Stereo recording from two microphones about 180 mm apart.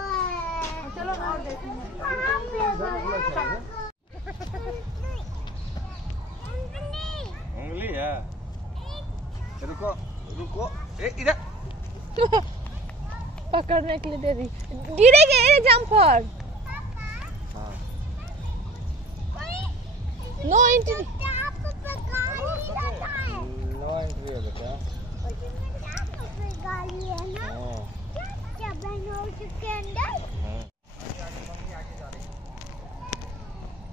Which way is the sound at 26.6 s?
Centre (ahead or behind).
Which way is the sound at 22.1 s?
15° right (ahead or behind).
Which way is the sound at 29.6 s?
10° left (ahead or behind).